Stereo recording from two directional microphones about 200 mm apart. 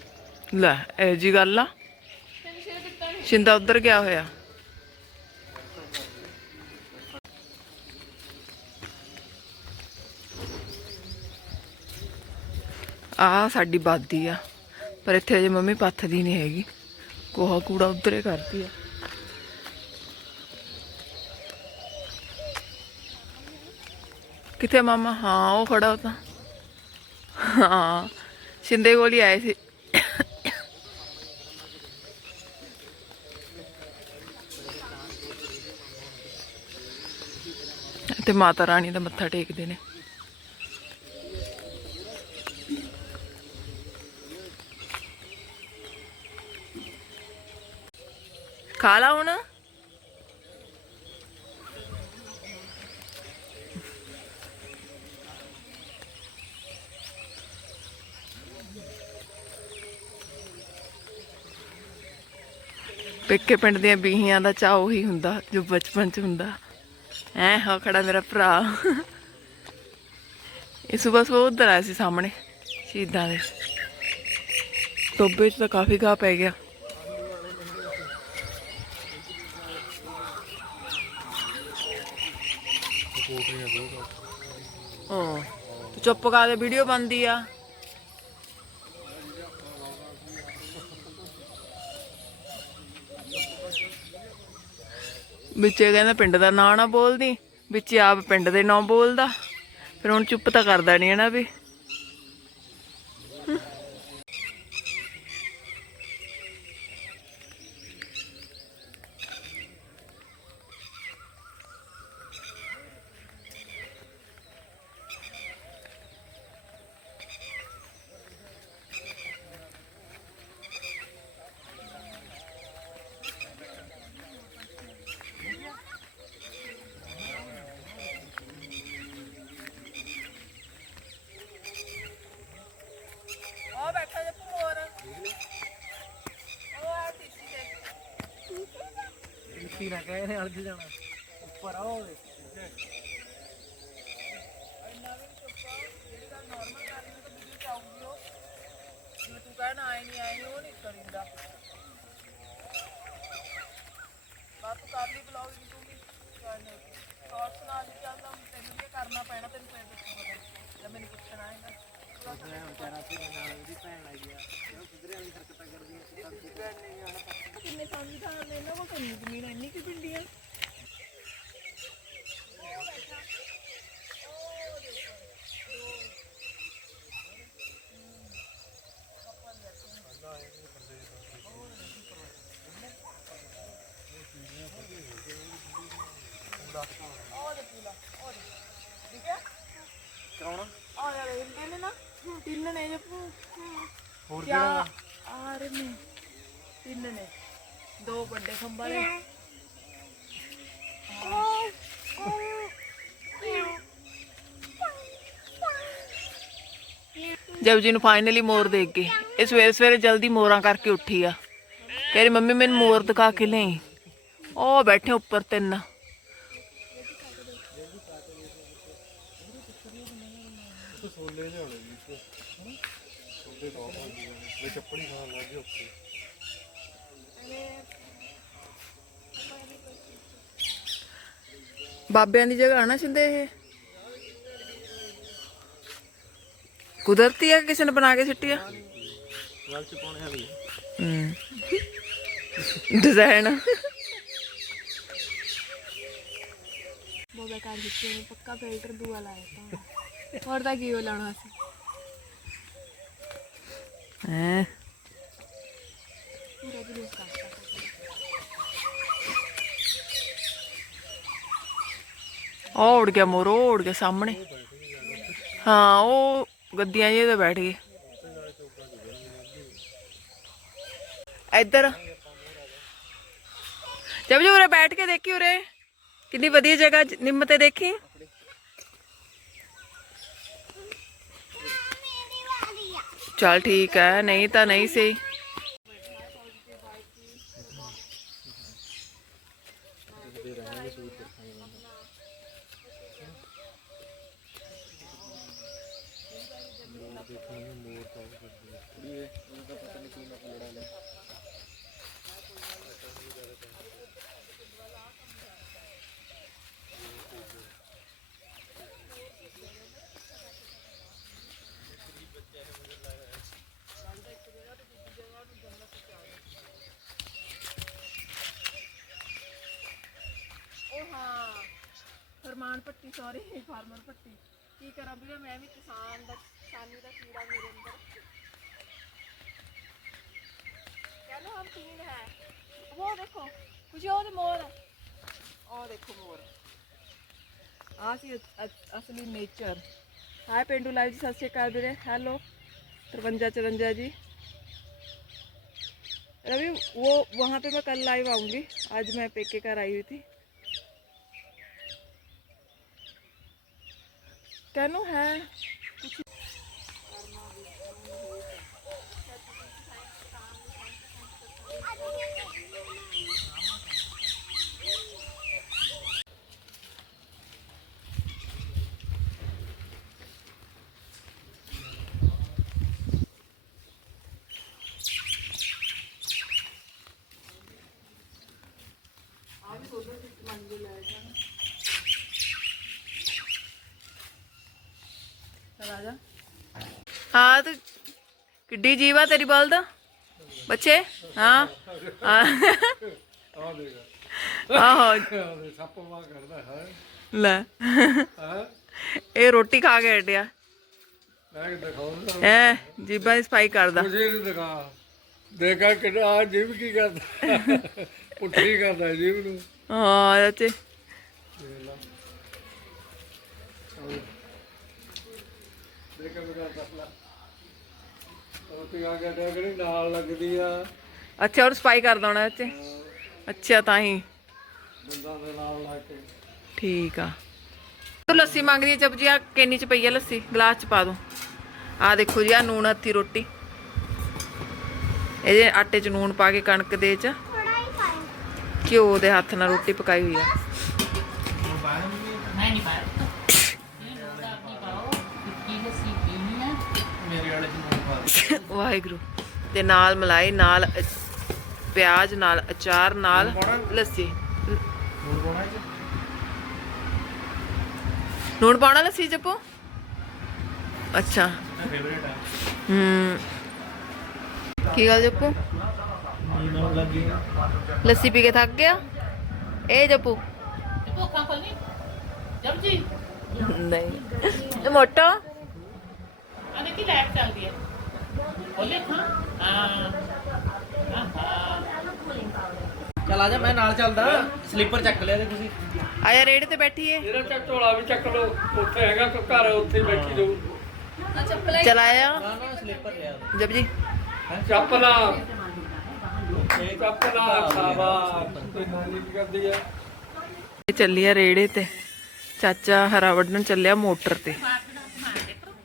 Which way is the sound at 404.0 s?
30° right (ahead or behind).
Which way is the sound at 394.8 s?
Centre (ahead or behind).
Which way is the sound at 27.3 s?
Centre (ahead or behind).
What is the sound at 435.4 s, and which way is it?
Speech, 5° right (ahead or behind).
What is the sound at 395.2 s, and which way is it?
A man's voice, 25° right (ahead or behind).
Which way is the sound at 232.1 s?
20° left (ahead or behind).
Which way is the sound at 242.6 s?
5° right (ahead or behind).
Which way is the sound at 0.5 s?
5° left (ahead or behind).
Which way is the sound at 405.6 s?
50° right (ahead or behind).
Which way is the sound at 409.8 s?
5° right (ahead or behind).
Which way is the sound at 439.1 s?
Centre (ahead or behind).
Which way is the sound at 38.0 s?
Centre (ahead or behind).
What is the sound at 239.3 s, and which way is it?
Insect, centre (ahead or behind).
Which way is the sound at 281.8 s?
10° right (ahead or behind).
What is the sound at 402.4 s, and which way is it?
Speech, centre (ahead or behind).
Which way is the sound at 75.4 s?
35° right (ahead or behind).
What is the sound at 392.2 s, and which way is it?
Speech, centre (ahead or behind).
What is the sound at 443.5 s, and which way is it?
Sneeze, centre (ahead or behind).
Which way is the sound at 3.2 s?
Centre (ahead or behind).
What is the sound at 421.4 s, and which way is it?
Speech, 10° right (ahead or behind).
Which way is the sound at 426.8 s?
5° right (ahead or behind).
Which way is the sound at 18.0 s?
Centre (ahead or behind).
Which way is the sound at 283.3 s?
5° right (ahead or behind).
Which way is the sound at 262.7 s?
5° right (ahead or behind).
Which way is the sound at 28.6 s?
Centre (ahead or behind).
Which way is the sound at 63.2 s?
Centre (ahead or behind).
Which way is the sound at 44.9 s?
5° left (ahead or behind).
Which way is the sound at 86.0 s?
10° right (ahead or behind).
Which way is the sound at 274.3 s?
5° right (ahead or behind).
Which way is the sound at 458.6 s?
Centre (ahead or behind).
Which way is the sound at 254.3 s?
15° left (ahead or behind).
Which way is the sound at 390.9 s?
Centre (ahead or behind).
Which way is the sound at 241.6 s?
50° right (ahead or behind).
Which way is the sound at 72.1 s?
Centre (ahead or behind).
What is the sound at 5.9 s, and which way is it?
Music, 5° left (ahead or behind).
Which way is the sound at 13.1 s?
Centre (ahead or behind).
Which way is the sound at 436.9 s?
5° right (ahead or behind).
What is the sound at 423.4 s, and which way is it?
Speech, centre (ahead or behind).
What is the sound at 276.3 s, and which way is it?
Speech, 10° right (ahead or behind).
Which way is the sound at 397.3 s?
Centre (ahead or behind).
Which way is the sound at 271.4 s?
10° left (ahead or behind).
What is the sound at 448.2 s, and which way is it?
Speech, 5° right (ahead or behind).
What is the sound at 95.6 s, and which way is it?
Speech, 25° left (ahead or behind).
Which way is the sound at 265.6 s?
Centre (ahead or behind).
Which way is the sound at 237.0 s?
5° left (ahead or behind).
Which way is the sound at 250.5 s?
5° right (ahead or behind).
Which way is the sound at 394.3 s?
Centre (ahead or behind).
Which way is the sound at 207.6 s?
5° left (ahead or behind).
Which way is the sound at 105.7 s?
30° left (ahead or behind).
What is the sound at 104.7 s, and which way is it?
Squeal, 35° left (ahead or behind).